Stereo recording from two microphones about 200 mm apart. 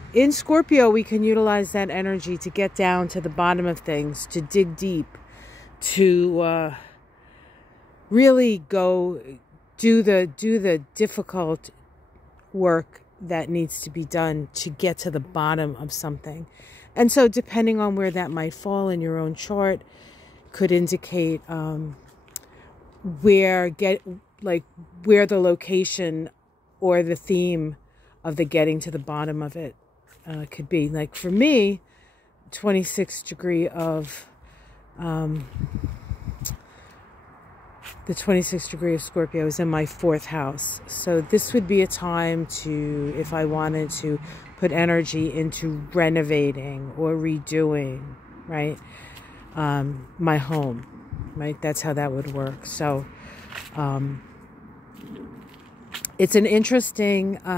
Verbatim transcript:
In Scorpio, we can utilize that energy to get down to the bottom of things, to dig deep, to uh, really go do the do the difficult work that needs to be done to get to the bottom of something. And so depending on where that might fall in your own chart could indicate um, where get like where the location or the theme of the getting to the bottom of it uh, could be. Like for me, twenty-sixth degree of um, the twenty-sixth degree of Scorpio is in my fourth house. So this would be a time to, if I wanted to put energy into renovating or redoing, right? Um, my home, right? That's how that would work. So um, it's an interesting... Uh,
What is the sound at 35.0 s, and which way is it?
Speech, 10° left (ahead or behind).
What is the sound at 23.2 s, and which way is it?
Speech, 10° left (ahead or behind).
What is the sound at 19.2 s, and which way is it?
Speech, 20° left (ahead or behind).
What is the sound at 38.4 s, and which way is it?
Speech, 10° left (ahead or behind).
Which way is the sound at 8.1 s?
15° left (ahead or behind).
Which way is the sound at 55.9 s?
5° left (ahead or behind).